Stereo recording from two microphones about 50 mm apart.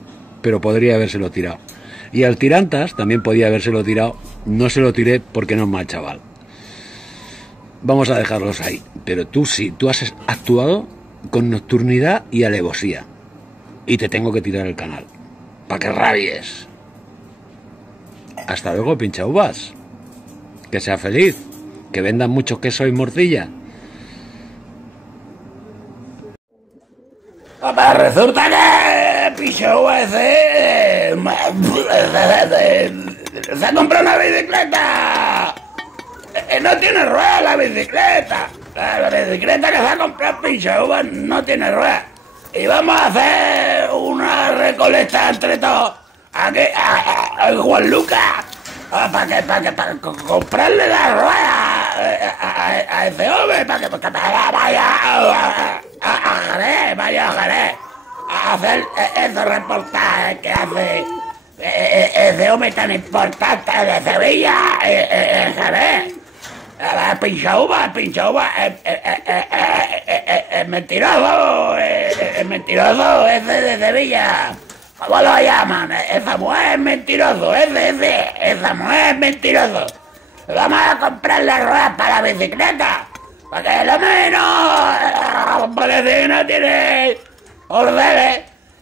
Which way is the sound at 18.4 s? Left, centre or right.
Centre.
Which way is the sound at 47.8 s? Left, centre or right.
Right.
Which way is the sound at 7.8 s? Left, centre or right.
Centre.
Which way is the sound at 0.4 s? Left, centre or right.
Centre.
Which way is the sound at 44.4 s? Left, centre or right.
Right.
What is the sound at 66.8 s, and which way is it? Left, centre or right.
Speech, right.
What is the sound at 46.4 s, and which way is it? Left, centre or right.
Speech, right.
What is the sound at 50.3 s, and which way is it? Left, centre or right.
Groan, right.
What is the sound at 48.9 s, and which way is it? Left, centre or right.
Groan, right.